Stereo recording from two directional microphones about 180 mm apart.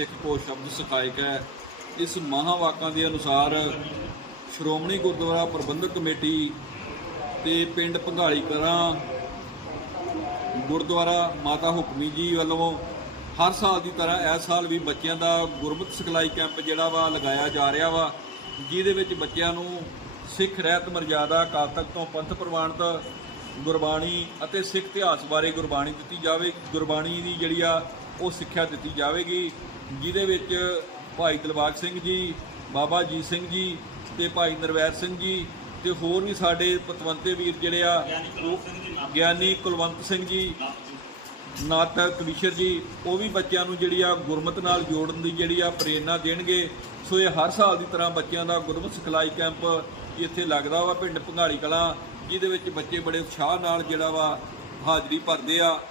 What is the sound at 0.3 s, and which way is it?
A man's voice, 25° right (ahead or behind).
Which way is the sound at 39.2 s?
20° right (ahead or behind).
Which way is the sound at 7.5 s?
25° right (ahead or behind).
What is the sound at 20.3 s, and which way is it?
A man's voice, 20° right (ahead or behind).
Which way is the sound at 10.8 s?
25° right (ahead or behind).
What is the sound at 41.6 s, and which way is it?
A man's voice, 20° right (ahead or behind).